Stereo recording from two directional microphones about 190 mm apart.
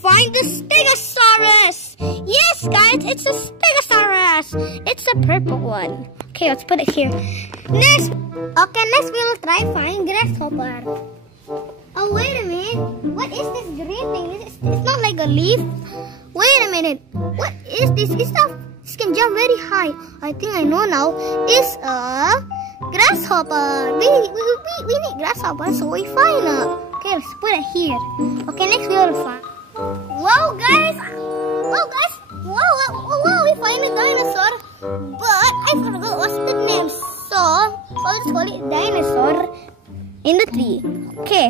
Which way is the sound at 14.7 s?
15° right (ahead or behind).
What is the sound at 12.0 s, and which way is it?
Speech, 35° left (ahead or behind).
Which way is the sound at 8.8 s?
15° left (ahead or behind).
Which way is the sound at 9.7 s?
35° left (ahead or behind).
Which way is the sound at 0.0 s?
40° left (ahead or behind).